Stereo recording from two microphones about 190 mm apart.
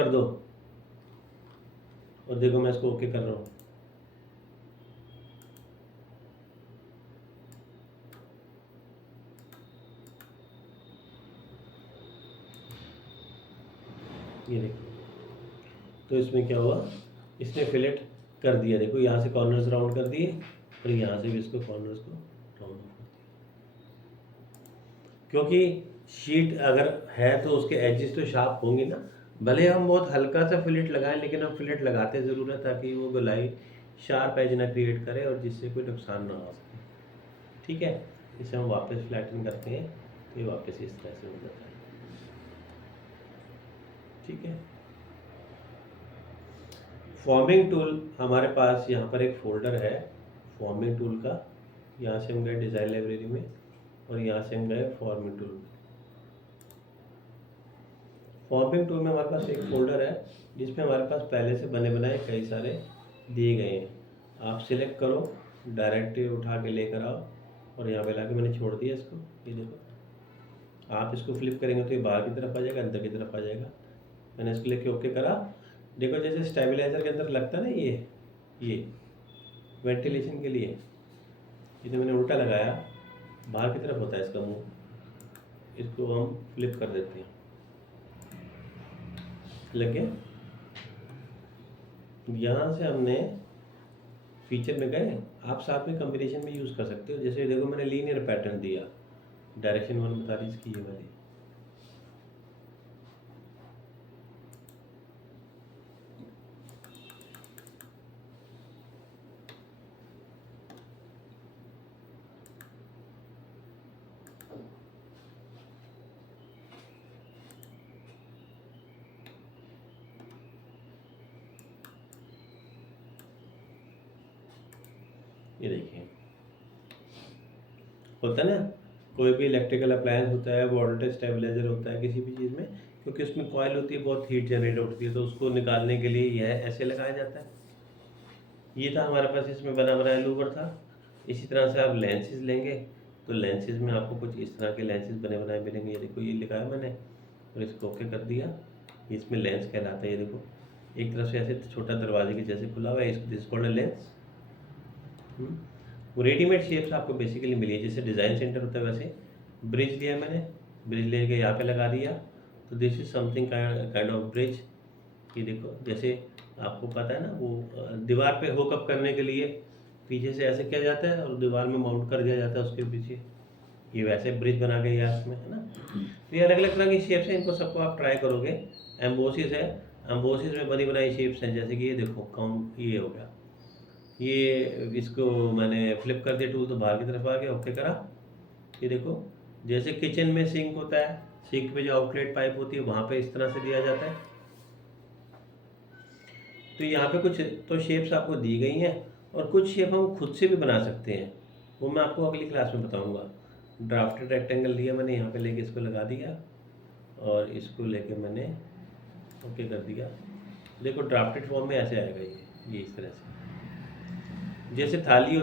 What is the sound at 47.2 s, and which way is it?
A man's voice, 55° left (ahead or behind).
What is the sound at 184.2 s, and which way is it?
A man's voice, 55° left (ahead or behind).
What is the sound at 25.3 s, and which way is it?
A man's voice, 55° left (ahead or behind).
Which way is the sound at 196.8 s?
60° left (ahead or behind).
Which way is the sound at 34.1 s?
60° left (ahead or behind).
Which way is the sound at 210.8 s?
60° left (ahead or behind).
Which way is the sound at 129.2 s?
55° left (ahead or behind).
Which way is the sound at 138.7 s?
60° left (ahead or behind).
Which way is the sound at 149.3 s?
60° left (ahead or behind).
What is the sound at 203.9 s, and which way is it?
Speech, 60° left (ahead or behind).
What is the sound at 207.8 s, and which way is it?
Speech, 65° left (ahead or behind).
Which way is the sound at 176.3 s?
60° left (ahead or behind).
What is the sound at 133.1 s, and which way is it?
Speech, 50° left (ahead or behind).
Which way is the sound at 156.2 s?
60° left (ahead or behind).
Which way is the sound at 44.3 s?
60° left (ahead or behind).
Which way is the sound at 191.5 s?
55° left (ahead or behind).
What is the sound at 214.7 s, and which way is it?
Speech, 60° left (ahead or behind).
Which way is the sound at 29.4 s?
60° left (ahead or behind).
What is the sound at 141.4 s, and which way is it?
Speech, 60° left (ahead or behind).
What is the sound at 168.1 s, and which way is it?
A man's voice, 55° left (ahead or behind).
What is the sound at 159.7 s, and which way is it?
Speech, 60° left (ahead or behind).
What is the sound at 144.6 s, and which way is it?
Speech, 60° left (ahead or behind).